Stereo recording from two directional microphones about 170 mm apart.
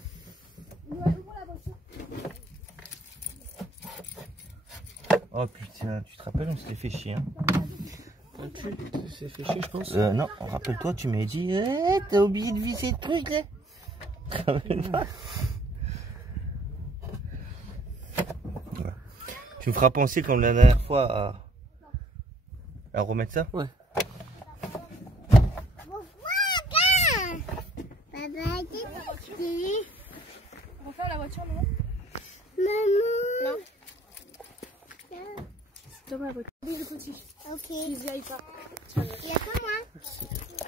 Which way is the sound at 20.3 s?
50° right (ahead or behind).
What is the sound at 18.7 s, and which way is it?
Wild animals, 55° right (ahead or behind).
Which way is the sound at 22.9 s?
55° right (ahead or behind).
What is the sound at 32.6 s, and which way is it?
Speech, 40° left (ahead or behind).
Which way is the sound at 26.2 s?
25° left (ahead or behind).